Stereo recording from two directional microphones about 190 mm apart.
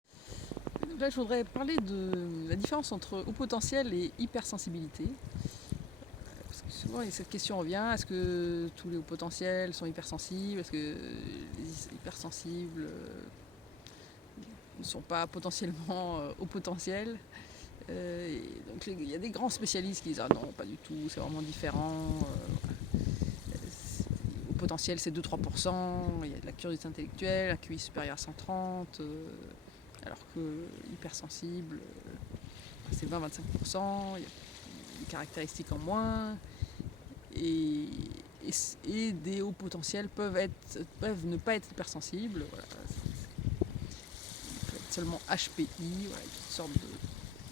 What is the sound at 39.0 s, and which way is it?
Speech, 10° left (ahead or behind).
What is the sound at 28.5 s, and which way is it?
Speech, 30° left (ahead or behind).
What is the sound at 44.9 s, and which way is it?
Speech, 30° left (ahead or behind).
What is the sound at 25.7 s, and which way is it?
Speech, 30° left (ahead or behind).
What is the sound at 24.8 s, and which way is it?
Speech, 10° left (ahead or behind).